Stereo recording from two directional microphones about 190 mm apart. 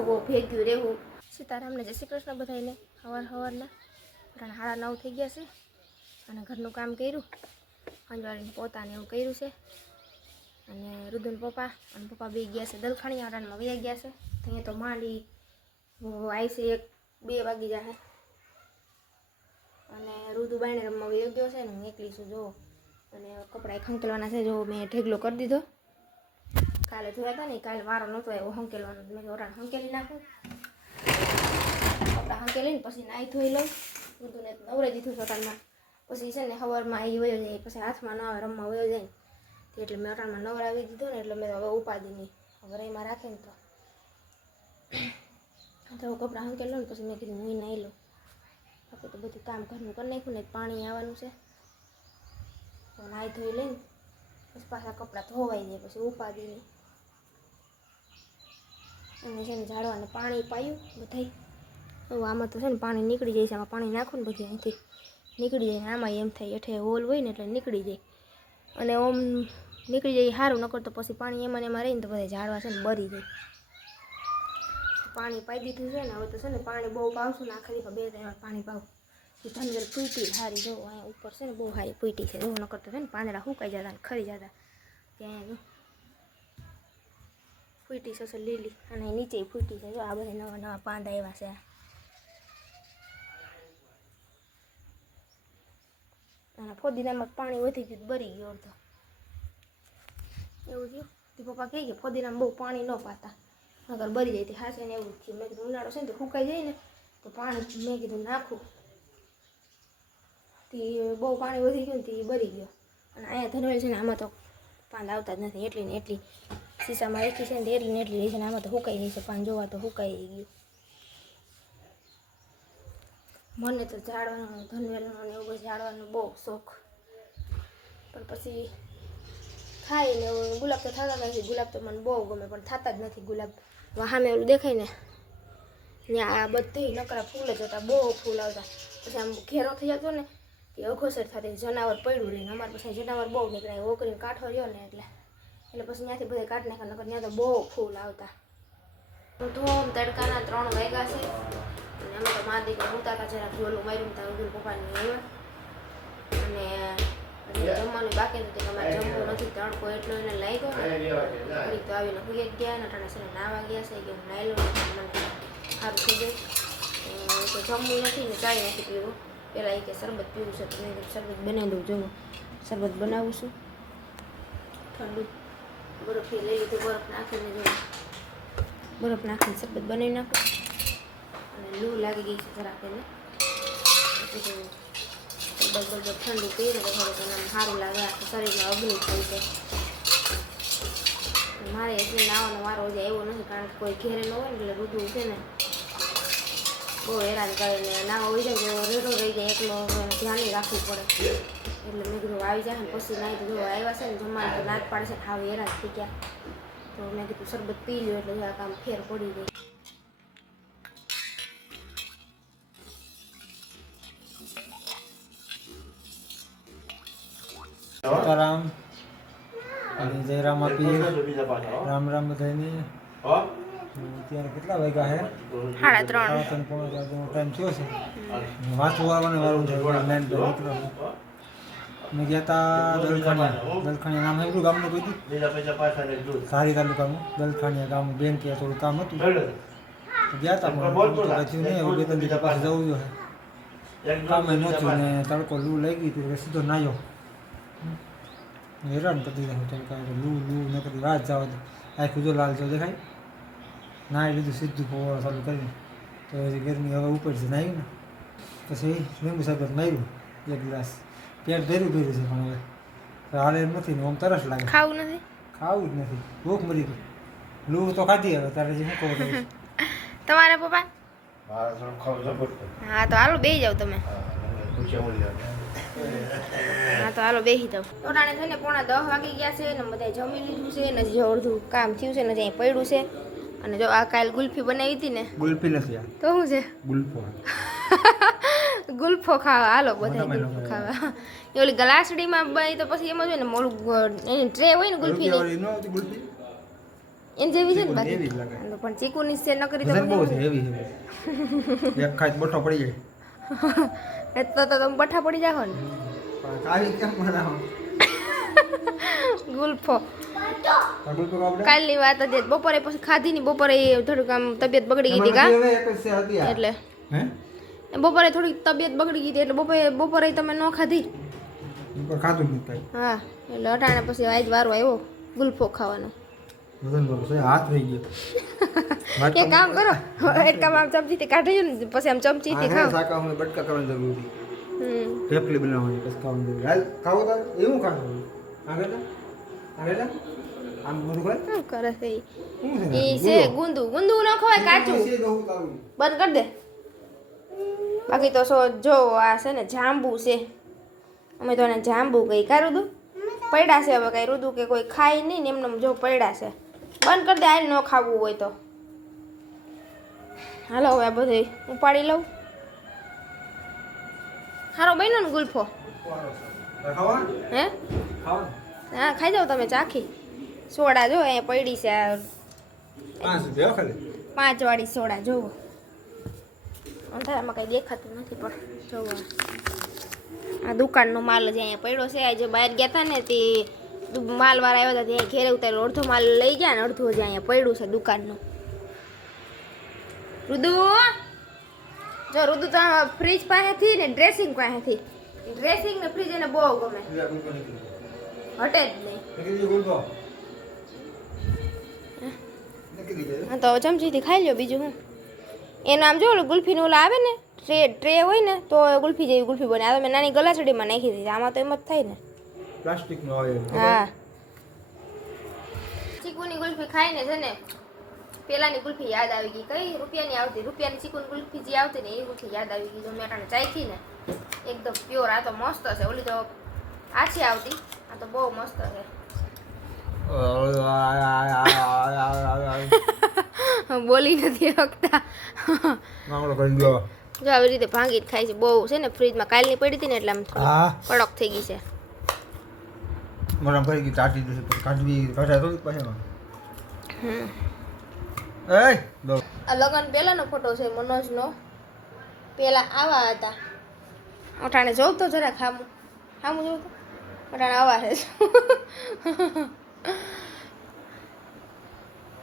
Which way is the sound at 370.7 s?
Centre (ahead or behind).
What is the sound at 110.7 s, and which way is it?
Speech, 15° left (ahead or behind).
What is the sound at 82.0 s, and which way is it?
A woman's voice, 5° right (ahead or behind).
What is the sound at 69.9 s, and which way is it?
A woman's voice, 5° left (ahead or behind).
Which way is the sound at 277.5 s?
10° right (ahead or behind).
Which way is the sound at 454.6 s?
10° left (ahead or behind).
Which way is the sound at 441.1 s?
Centre (ahead or behind).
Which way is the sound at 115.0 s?
Centre (ahead or behind).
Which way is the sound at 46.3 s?
20° left (ahead or behind).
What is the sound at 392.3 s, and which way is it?
Speech, 20° left (ahead or behind).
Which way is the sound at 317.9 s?
5° right (ahead or behind).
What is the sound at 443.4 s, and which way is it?
Speech, centre (ahead or behind).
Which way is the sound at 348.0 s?
Centre (ahead or behind).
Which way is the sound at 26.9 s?
15° left (ahead or behind).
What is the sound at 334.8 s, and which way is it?
A man's voice, 5° left (ahead or behind).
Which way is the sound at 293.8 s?
20° left (ahead or behind).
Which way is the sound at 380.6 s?
15° left (ahead or behind).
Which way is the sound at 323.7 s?
20° left (ahead or behind).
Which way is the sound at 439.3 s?
5° left (ahead or behind).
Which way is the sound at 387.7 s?
35° left (ahead or behind).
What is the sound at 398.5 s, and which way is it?
A child's voice, 15° left (ahead or behind).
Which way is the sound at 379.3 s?
10° left (ahead or behind).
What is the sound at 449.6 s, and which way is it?
A woman's voice, 20° left (ahead or behind).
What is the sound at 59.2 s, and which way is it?
A woman's voice, 20° left (ahead or behind).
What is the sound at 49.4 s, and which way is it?
A woman's voice, 25° left (ahead or behind).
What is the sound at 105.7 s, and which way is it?
Speech, 10° left (ahead or behind).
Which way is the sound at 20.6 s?
15° left (ahead or behind).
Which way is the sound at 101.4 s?
5° left (ahead or behind).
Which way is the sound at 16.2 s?
10° left (ahead or behind).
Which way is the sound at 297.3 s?
20° left (ahead or behind).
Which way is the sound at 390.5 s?
10° left (ahead or behind).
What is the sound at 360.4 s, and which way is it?
A woman's voice, centre (ahead or behind).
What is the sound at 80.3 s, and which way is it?
Speech, 25° left (ahead or behind).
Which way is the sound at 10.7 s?
10° left (ahead or behind).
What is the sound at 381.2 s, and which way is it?
A woman's voice, 35° left (ahead or behind).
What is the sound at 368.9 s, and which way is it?
A woman's voice, centre (ahead or behind).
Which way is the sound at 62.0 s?
25° left (ahead or behind).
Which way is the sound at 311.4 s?
5° left (ahead or behind).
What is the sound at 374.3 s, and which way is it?
A woman's voice, 5° right (ahead or behind).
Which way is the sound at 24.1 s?
Centre (ahead or behind).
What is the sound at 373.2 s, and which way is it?
A man's voice, 70° left (ahead or behind).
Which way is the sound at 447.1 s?
Centre (ahead or behind).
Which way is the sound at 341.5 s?
5° left (ahead or behind).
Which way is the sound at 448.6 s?
5° right (ahead or behind).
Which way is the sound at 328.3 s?
15° left (ahead or behind).